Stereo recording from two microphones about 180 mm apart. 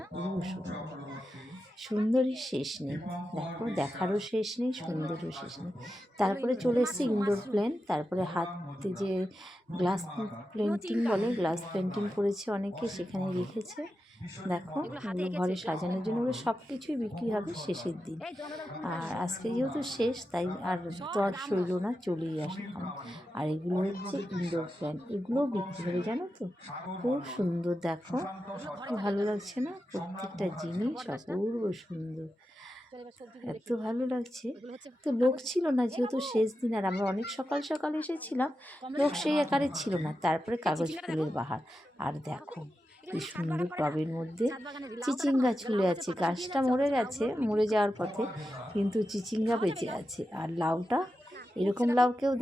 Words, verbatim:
সুন্দর, সুন্দরীর শেষ নেই। দেখো, দেখারও শেষ নেই, সুন্দরও শেষ নেই। তারপরে চলে এসেছি ইনডোর প্ল্যান্ট। তারপরে হাতে যে গ্লাস পেন্টিং বলে, গ্লাস পেন্টিং করেছে অনেকে, সেখানে রেখেছে। দেখো, ঘরে সাজানোর জন্য ওগুলো সব কিছুই বিক্রি হবে শেষের দিন। আর আজকে যেহেতু শেষ, তাই আর তর সইল না, চলেই আসলাম। আর এগুলো হচ্ছে ইনডোর প্ল্যান্ট, এগুলোও বিক্রি হবে জানো তো। খুব সুন্দর, দেখো খুব ভালো লাগছে না? প্রত্যেকটা জিনিস অপূর্ব সুন্দর, এত ভালো লাগছে। তো লোক ছিল না যেহেতু শেষ দিন, আর আমরা অনেক সকাল সকাল এসেছিলাম, লোক সেই আকারে ছিল না। তারপরে কাগজ ফুলের বাহার। আর দেখো কি সুন্দর টবের মধ্যে চিচিঙ্গা ঝুলে আছে। গাছটা মরে গেছে, মরে যাওয়ার পথে, কিন্তু চিচিঙ্গা বেঁচে আছে। আর লাউটা, এরকম লাউ কেউ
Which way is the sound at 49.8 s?
30° right (ahead or behind).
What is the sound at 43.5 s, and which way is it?
Speech, 10° right (ahead or behind).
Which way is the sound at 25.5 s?
30° right (ahead or behind).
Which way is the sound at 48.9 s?
Centre (ahead or behind).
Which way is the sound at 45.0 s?
Centre (ahead or behind).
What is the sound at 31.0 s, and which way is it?
Speech, 15° right (ahead or behind).